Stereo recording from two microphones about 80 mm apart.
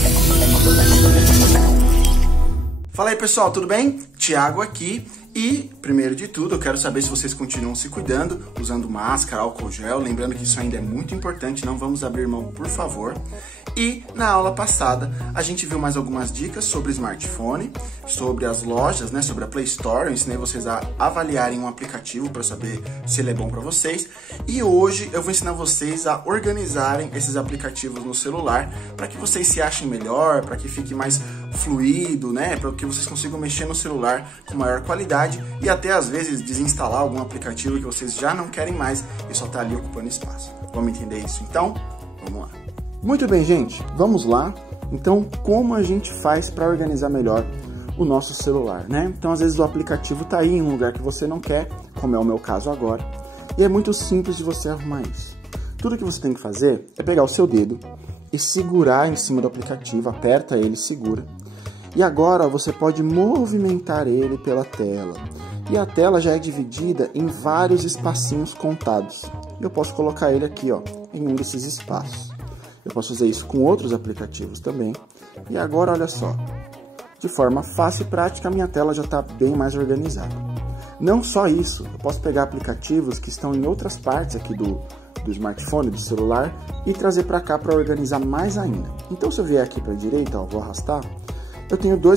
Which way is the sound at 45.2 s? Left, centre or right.
Right.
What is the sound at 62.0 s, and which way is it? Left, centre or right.
Speech, right.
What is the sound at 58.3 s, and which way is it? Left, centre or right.
Speech, right.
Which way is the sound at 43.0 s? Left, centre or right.
Right.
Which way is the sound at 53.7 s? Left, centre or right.
Right.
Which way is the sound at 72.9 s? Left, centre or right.
Right.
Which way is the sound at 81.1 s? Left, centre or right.
Right.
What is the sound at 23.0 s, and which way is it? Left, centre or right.
Speech, centre.